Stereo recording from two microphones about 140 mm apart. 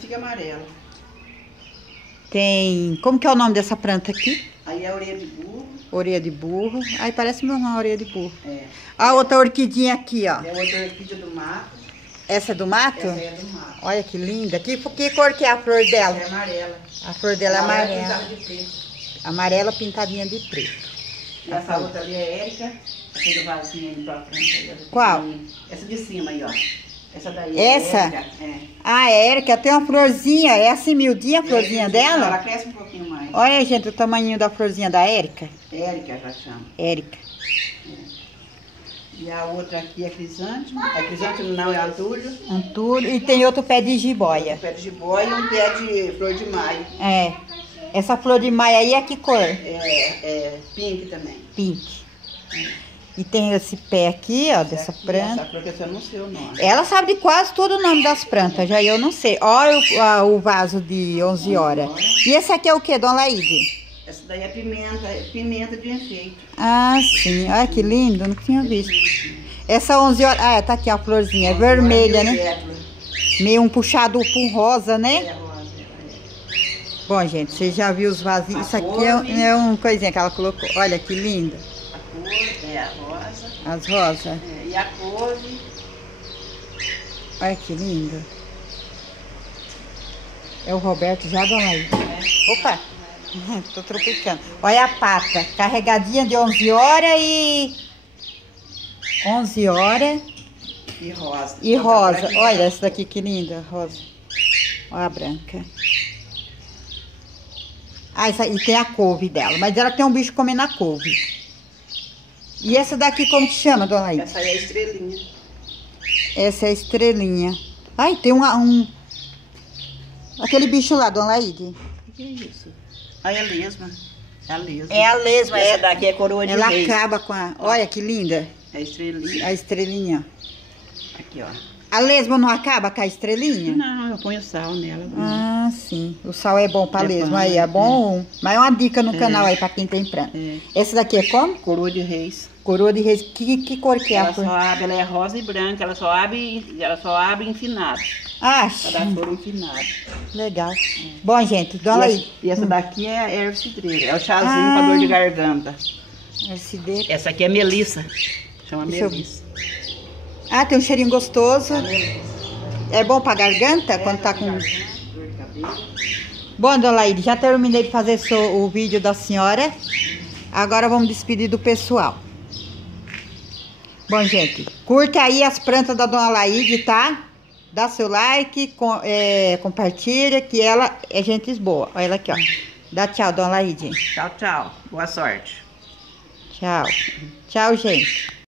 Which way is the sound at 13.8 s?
Centre (ahead or behind).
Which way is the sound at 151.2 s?
5° left (ahead or behind).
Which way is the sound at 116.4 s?
20° left (ahead or behind).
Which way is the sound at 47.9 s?
10° left (ahead or behind).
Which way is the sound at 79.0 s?
20° left (ahead or behind).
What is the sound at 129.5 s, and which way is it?
Speech, 10° left (ahead or behind).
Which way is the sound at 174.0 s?
15° left (ahead or behind).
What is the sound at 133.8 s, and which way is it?
Speech, 55° right (ahead or behind).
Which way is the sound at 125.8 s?
25° right (ahead or behind).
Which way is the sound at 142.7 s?
10° left (ahead or behind).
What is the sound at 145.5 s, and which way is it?
Speech, 5° right (ahead or behind).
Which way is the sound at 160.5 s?
15° left (ahead or behind).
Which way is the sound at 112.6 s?
20° left (ahead or behind).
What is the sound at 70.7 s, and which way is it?
Speech, 15° left (ahead or behind).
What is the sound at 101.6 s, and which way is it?
Speech, 10° left (ahead or behind).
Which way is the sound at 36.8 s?
15° left (ahead or behind).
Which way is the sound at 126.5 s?
15° left (ahead or behind).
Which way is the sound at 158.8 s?
15° left (ahead or behind).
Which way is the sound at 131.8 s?
20° left (ahead or behind).